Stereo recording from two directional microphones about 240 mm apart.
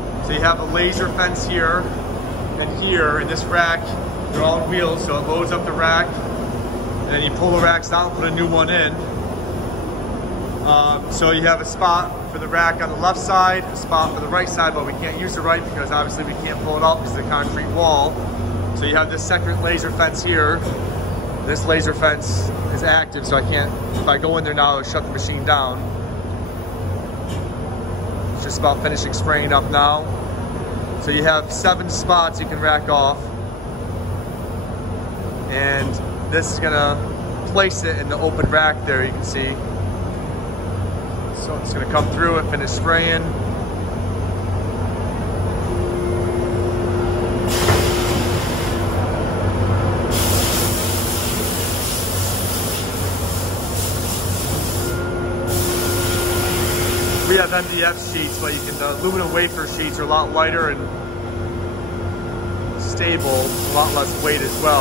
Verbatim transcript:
So you have a laser fence here and here, and this rack, they're all on wheels, so it loads up the rack, and then you pull the racks down, put a new one in. Um, so you have a spot for the rack on the left side, a spot for the right side, but we can't use the right because obviously we can't pull it up because of the concrete wall. So you have this second laser fence here. This laser fence is active, so I can't, if I go in there now, it'll shut the machine down. It's just about finishing spraying up now. So you have seven spots you can rack off. And this is gonna place it in the open rack there, you can see. So it's gonna come through and finish spraying. We have M D F sheets, but you can, the aluminum wafer sheets are a lot lighter and stable, a lot less weight as well.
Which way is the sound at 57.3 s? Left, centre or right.
Centre.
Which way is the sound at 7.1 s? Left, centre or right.
Centre.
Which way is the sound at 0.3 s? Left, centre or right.
Centre.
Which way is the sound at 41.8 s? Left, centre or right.
Centre.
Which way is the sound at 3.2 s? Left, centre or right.
Centre.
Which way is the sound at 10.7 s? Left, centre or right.
Left.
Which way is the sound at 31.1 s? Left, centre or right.
Centre.